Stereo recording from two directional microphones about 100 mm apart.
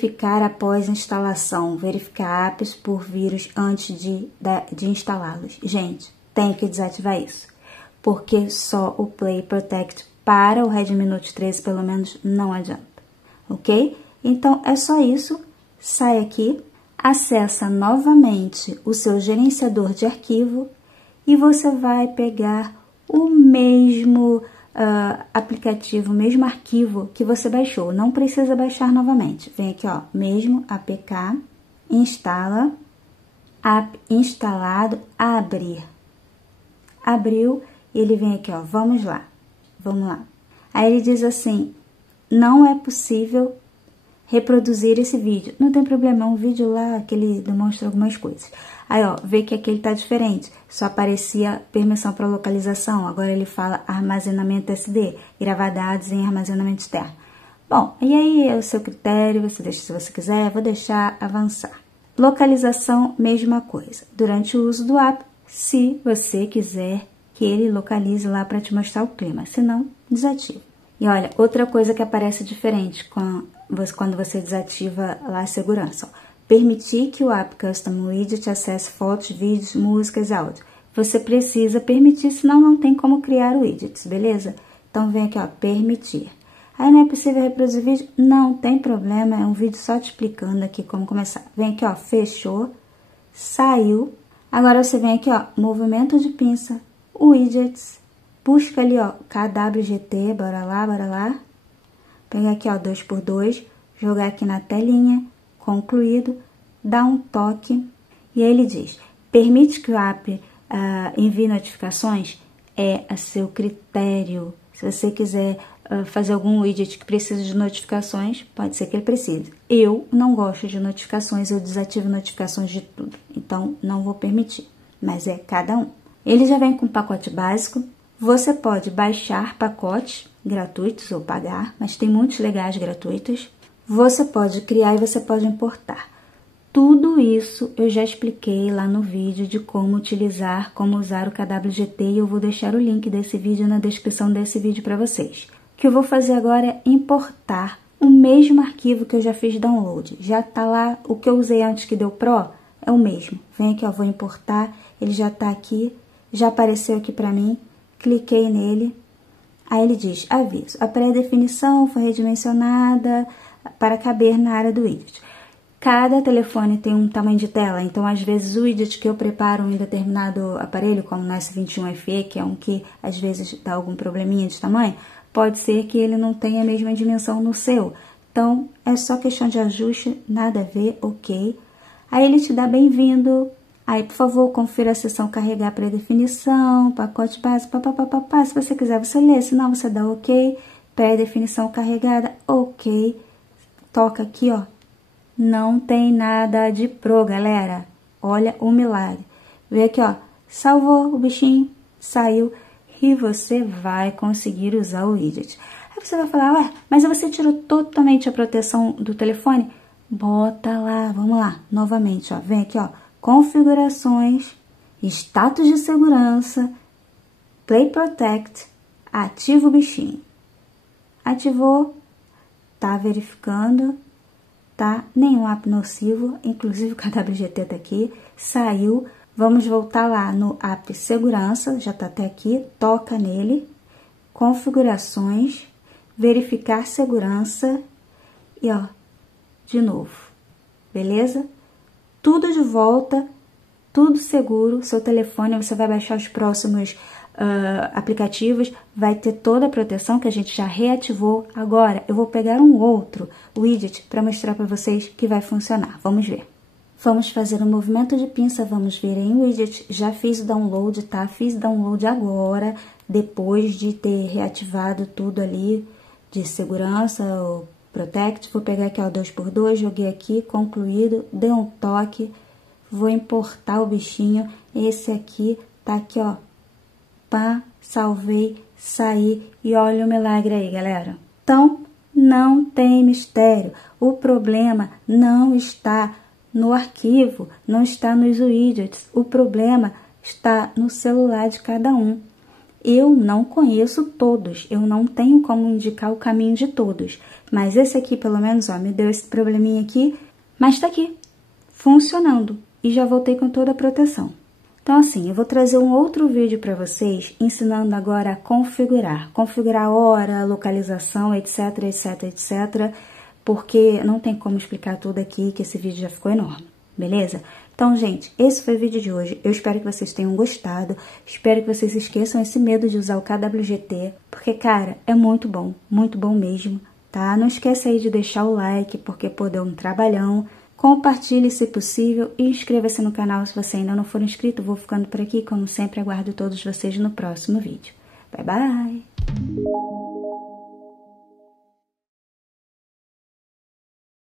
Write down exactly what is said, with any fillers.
Verificar após instalação, verificar apps por vírus antes de, de instalá-los. Gente, tem que desativar isso, porque só o Play Protect para o Redmi Note treze, pelo menos, não adianta, ok? Então, é só isso, sai aqui, acessa novamente o seu gerenciador de arquivo e você vai pegar o mesmo uh, aplicativo, o mesmo arquivo que você baixou. Não precisa baixar novamente. Vem aqui, ó, mesmo A P K, instala, app instalado, abrir. Abriu, ele vem aqui, ó, vamos lá, vamos lá. Aí ele diz assim, não é possível reproduzir esse vídeo. Não tem problema, é um vídeo lá que ele demonstra algumas coisas. Aí, ó, vê que aqui ele tá diferente. Só aparecia permissão para localização. Agora ele fala armazenamento S D, gravar dados em armazenamento externo. Bom, e aí é o seu critério, você deixa se você quiser, vou deixar avançar. Localização, mesma coisa. Durante o uso do app, se você quiser que ele localize lá para te mostrar o clima. Se não, desativa. E olha, outra coisa que aparece diferente com quando você desativa lá a segurança. Ó. Permitir que o app Custom Widget acesse fotos, vídeos, músicas e áudio. Você precisa permitir, senão não tem como criar widgets, beleza? Então, vem aqui, ó, permitir. Aí, não é possível reproduzir vídeo? Não tem problema, é um vídeo só te explicando aqui como começar. Vem aqui, ó, fechou, saiu. Agora, você vem aqui, ó, movimento de pinça, widgets, busca ali, ó, K W G T, bora lá, bora lá. Pegar aqui, ó, dois por dois, jogar aqui na telinha, concluído, dá um toque, e aí ele diz, permite que o app uh, envie notificações? É a seu critério. Se você quiser uh, fazer algum widget que precisa de notificações, pode ser que ele precise. Eu não gosto de notificações, eu desativo notificações de tudo, então não vou permitir, mas é cada um. Ele já vem com pacote básico, você pode baixar pacotes gratuitos ou pagar, mas tem muitos legais gratuitos. Você pode criar e você pode importar. Tudo isso eu já expliquei lá no vídeo de como utilizar, como usar o K W G T, e eu vou deixar o link desse vídeo na descrição desse vídeo para vocês. O que eu vou fazer agora é importar o mesmo arquivo que eu já fiz download. Já tá lá, o que eu usei antes que deu Pro é o mesmo. Vem aqui, ó, vou importar, ele já tá aqui, já apareceu aqui para mim, cliquei nele. Aí ele diz, aviso, a pré-definição foi redimensionada para caber na área do widget. Cada telefone tem um tamanho de tela, então às vezes o widget que eu preparo em determinado aparelho, como no S vinte e um F E, que é um que às vezes dá algum probleminha de tamanho, pode ser que ele não tenha a mesma dimensão no seu. Então, é só questão de ajuste, nada a ver, ok. Aí ele te dá bem-vindo. Aí, por favor, confira a seção carregar pré-definição, pacote básico, papapá. Se você quiser, você lê, senão você dá ok. Pré-definição carregada, ok. Toca aqui, ó. Não tem nada de pro, galera. Olha o milagre. Vê aqui, ó. Salvou o bichinho, saiu. E você vai conseguir usar o widget. Aí você vai falar, ué, mas você tirou totalmente a proteção do telefone? Bota lá, vamos lá, novamente, ó. Vem aqui, ó. Configurações, status de segurança, Play Protect, ativa o bichinho. Ativou, tá verificando, tá? Nenhum app nocivo, inclusive o K W G T tá aqui, saiu. Vamos voltar lá no app segurança, já tá até aqui, toca nele, configurações, verificar segurança e ó, de novo, beleza? Tudo de volta, tudo seguro, seu telefone, você vai baixar os próximos uh, aplicativos, vai ter toda a proteção que a gente já reativou. Agora, eu vou pegar um outro widget para mostrar para vocês que vai funcionar. Vamos ver. Vamos fazer um movimento de pinça, vamos ver em widget. Já fiz o download, tá? Fiz download agora, depois de ter reativado tudo ali de segurança, o Protect. Vou pegar aqui, ó, dois por dois, joguei aqui, concluído, dei um toque, vou importar o bichinho. Esse aqui tá aqui, ó, pá, salvei, saí e olha o milagre aí, galera. Então, não tem mistério. O problema não está no arquivo, não está nos widgets. O problema está no celular de cada um. Eu não conheço todos, eu não tenho como indicar o caminho de todos. Mas esse aqui, pelo menos, ó, me deu esse probleminha aqui, mas tá aqui, funcionando. E já voltei com toda a proteção. Então, assim, eu vou trazer um outro vídeo para vocês, ensinando agora a configurar. Configurar a hora, localização, etc, etc, etc. Porque não tem como explicar tudo aqui, que esse vídeo já ficou enorme, beleza? Então, gente, esse foi o vídeo de hoje. Eu espero que vocês tenham gostado. Espero que vocês esqueçam esse medo de usar o K W G T, porque, cara, é muito bom, muito bom mesmo, tá? Não esqueça aí de deixar o like, porque, pô, deu um trabalhão. Compartilhe se possível e inscreva-se no canal se você ainda não for inscrito. Vou ficando por aqui, como sempre, aguardo todos vocês no próximo vídeo. Bye, bye!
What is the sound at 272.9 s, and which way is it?
Speech, 55° left (ahead or behind).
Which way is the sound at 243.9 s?
20° left (ahead or behind).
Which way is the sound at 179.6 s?
20° left (ahead or behind).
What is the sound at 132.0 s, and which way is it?
Speech, 20° left (ahead or behind).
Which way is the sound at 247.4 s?
5° left (ahead or behind).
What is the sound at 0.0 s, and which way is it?
Speech, 35° left (ahead or behind).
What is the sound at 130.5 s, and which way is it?
Speech, 20° left (ahead or behind).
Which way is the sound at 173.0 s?
35° left (ahead or behind).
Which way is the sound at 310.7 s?
20° left (ahead or behind).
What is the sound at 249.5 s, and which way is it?
Speech, 15° left (ahead or behind).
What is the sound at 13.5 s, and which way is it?
A woman's voice, 35° left (ahead or behind).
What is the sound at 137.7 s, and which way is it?
Speech, 15° left (ahead or behind).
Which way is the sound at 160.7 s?
30° left (ahead or behind).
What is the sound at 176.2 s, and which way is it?
A woman's voice, 35° left (ahead or behind).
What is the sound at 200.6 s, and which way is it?
Speech, 30° left (ahead or behind).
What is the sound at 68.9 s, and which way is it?
Speech, 20° left (ahead or behind).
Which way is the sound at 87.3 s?
35° left (ahead or behind).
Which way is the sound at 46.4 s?
35° left (ahead or behind).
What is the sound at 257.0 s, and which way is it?
A woman's voice, 40° left (ahead or behind).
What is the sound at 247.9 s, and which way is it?
Speech, 25° left (ahead or behind).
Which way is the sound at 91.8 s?
30° left (ahead or behind).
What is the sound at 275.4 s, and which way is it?
Speech, 35° left (ahead or behind).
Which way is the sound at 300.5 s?
10° left (ahead or behind).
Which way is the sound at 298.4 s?
25° left (ahead or behind).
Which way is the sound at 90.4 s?
30° left (ahead or behind).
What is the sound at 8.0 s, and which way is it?
A woman's voice, 45° left (ahead or behind).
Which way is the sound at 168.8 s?
40° left (ahead or behind).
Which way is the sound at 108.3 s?
20° left (ahead or behind).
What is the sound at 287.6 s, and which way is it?
Speech, 30° left (ahead or behind).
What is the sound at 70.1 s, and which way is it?
Speech, 40° left (ahead or behind).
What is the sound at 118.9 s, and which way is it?
Speech, 30° left (ahead or behind).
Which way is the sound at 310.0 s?
35° left (ahead or behind).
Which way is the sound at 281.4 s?
30° left (ahead or behind).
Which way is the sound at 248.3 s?
Centre (ahead or behind).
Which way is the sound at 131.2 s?
25° left (ahead or behind).